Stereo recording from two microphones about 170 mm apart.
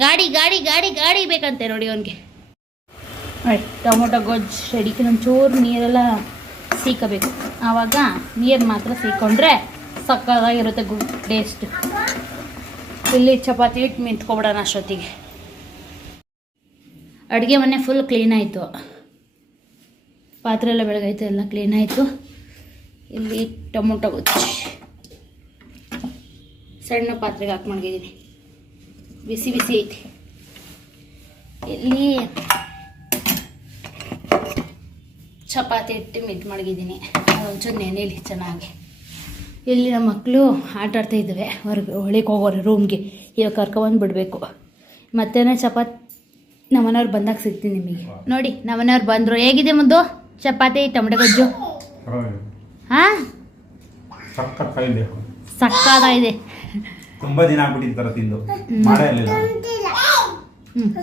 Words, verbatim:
ಗಾಡಿ ಗಾಡಿ ಗಾಡಿ ಗಾಡಿ ಬೇಕಂತೆ ನೋಡಿ ಅವನಿಗೆ. ಟೊಮೊಟೊ ಗೊಜ್ಜು ರೆಡಿ. ಒಂಚೂರು ನೀರೆಲ್ಲ ಸೀಕಬೇಕು, ಆವಾಗ ನೀರು ಮಾತ್ರ ಸೀಕೊಂಡ್ರೆ ಸಕ್ಕತ್ತಾಗಿರುತ್ತೆ ಗುಡ್ ಟೇಸ್ಟ್. ಇಲ್ಲಿ ಚಪಾತಿ ಇಟ್ಟು ಮಿಂತ್ಕೊಬಿಡೋಣ ಅಷ್ಟೊತ್ತಿಗೆ. ಅಡುಗೆ ಮನೆ ಫುಲ್ ಕ್ಲೀನ್ ಆಯಿತು, ಪಾತ್ರೆ ಎಲ್ಲ ಬೆಳಗಾಯ್ತು, ಎಲ್ಲ ಕ್ಲೀನ್ ಆಯಿತು. ಇಲ್ಲಿ ಟೊಮೊಟೊ ಗೊಜ್ಜು ಸಣ್ಣ ಪಾತ್ರೆಗೆ ಹಾಕಿ ಮಡಗಿದ್ದೀನಿ, ಬಿಸಿ ಬಿಸಿ ಐತಿ. ಇಲ್ಲಿ ಚಪಾತಿ ಇಟ್ಟು ಮಿಟ್ ಮಡಗಿದ್ದೀನಿ, ಒಂಚೂರು ನೆನೆಯಲ್ಲಿ ಚೆನ್ನಾಗಿ. ಇಲ್ಲಿ ನಮ್ಮ ಮಕ್ಕಳು ಆಟ ಆಡ್ತಾ ಇದ್ದಾವೆ, ಹೊರಗೆ ಹೊಳಿಗೆ ಹೋಗೋರು ರೂಮ್ಗೆ. ಇವಾಗ ಕರ್ಕೊಬಂದು ಬಿಡಬೇಕು. ಮತ್ತೇನೋ ಚಪಾತಿ ನಮ್ಮನೆಯವ್ರು ಬಂದಾಗ ಸಿಗ್ತೀನಿ ನಿಮಗೆ. ನೋಡಿ ನಮ್ಮನೆಯವ್ರು ಬಂದರು. ಹೇಗಿದೆ ಮುದ್ದು ಚಪಾತಿ ಟೊಮೆಟೊ ಗೊಜ್ಜು? ಹಾಂ ಸಕ್ಕತ್ತಾಗಿದೆ. ತುಂಬ ದಿನ ಆಗ್ಬಿಟ್ಟಿರ್ತಾರೆ ತಿಂದು. ಹ್ಞೂ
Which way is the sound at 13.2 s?
10° right (ahead or behind).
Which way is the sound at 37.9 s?
5° right (ahead or behind).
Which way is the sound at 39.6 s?
Centre (ahead or behind).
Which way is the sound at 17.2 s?
Centre (ahead or behind).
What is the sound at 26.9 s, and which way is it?
A woman's voice, 5° right (ahead or behind).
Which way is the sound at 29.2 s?
10° right (ahead or behind).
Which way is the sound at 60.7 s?
20° right (ahead or behind).